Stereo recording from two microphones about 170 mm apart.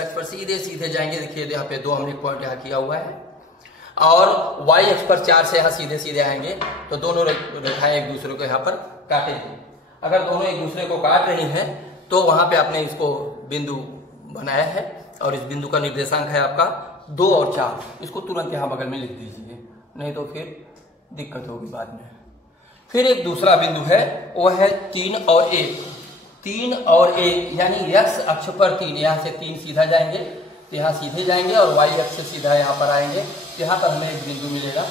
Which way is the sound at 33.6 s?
35° left (ahead or behind).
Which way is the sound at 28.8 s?
5° left (ahead or behind).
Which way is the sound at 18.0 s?
15° left (ahead or behind).